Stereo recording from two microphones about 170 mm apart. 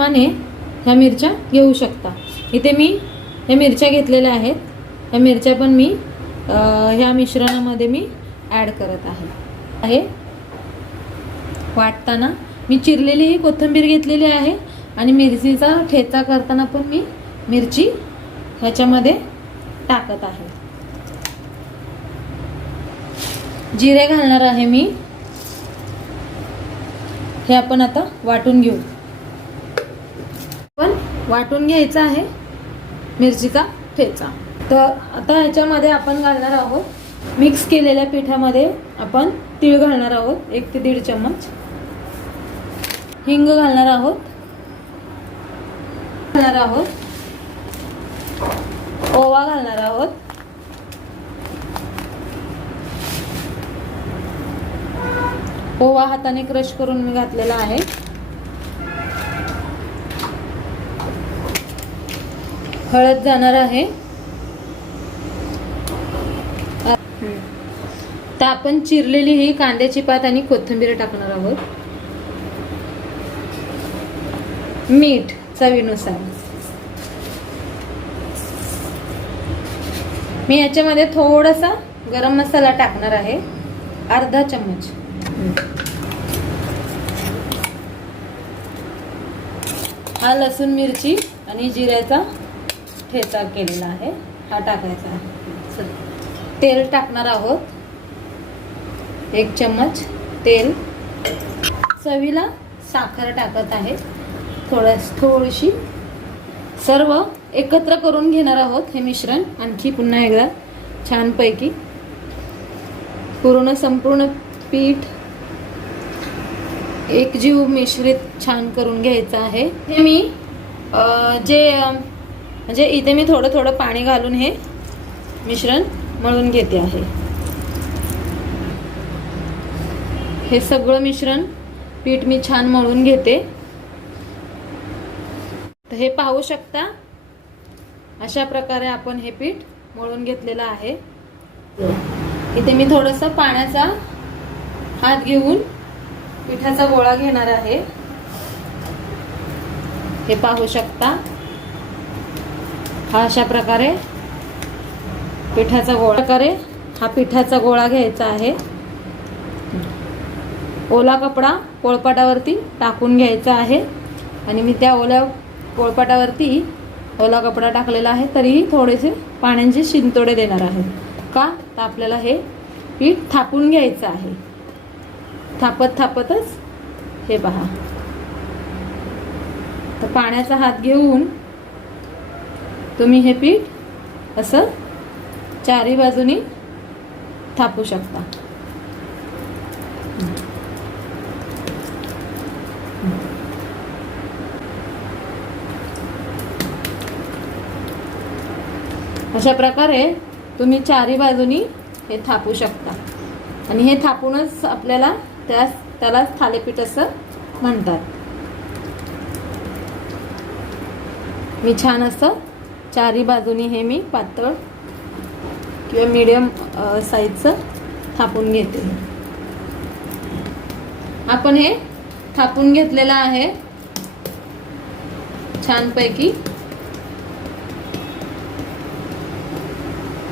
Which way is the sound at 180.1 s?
50° left (ahead or behind).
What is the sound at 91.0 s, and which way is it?
A woman's voice, 45° right (ahead or behind).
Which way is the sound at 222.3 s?
60° right (ahead or behind).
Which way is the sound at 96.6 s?
50° left (ahead or behind).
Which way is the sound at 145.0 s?
45° right (ahead or behind).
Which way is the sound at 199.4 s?
40° left (ahead or behind).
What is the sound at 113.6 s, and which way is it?
A woman's voice, 55° right (ahead or behind).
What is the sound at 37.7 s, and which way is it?
A woman's voice, 50° left (ahead or behind).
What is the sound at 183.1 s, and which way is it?
A woman's voice, 50° left (ahead or behind).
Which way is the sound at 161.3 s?
35° left (ahead or behind).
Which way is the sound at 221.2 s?
50° right (ahead or behind).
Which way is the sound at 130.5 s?
55° left (ahead or behind).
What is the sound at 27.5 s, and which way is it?
A woman's voice, 30° right (ahead or behind).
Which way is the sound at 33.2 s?
50° left (ahead or behind).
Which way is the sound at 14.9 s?
50° left (ahead or behind).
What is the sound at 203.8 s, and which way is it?
A woman's voice, 55° left (ahead or behind).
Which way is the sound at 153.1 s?
40° right (ahead or behind).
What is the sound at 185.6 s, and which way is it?
A woman's voice, 50° left (ahead or behind).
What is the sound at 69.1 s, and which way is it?
A woman's voice, 45° left (ahead or behind).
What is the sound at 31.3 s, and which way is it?
A woman's voice, 45° left (ahead or behind).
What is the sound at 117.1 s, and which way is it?
A woman's voice, 60° right (ahead or behind).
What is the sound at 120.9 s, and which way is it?
A woman's voice, 45° left (ahead or behind).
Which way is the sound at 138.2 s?
45° left (ahead or behind).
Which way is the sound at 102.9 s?
60° right (ahead or behind).